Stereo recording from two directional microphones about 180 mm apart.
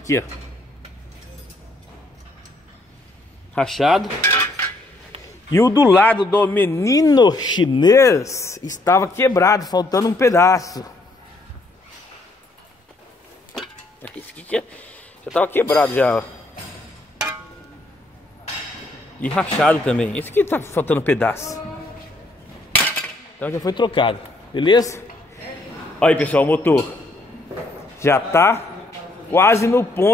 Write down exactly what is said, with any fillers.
Aqui, ó. Rachado. E o do lado do menino chinês estava quebrado, faltando um pedaço. Esse aqui já estava quebrado já, ó. E rachado também. Esse aqui tá faltando um pedaço. Então já foi trocado, beleza? Olha aí, pessoal, o motor já tá quase no ponto.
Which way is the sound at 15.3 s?
10° left (ahead or behind).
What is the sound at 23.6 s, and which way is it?
A man's voice, 25° left (ahead or behind).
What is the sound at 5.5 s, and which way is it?
A man's voice, 15° left (ahead or behind).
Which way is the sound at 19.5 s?
5° left (ahead or behind).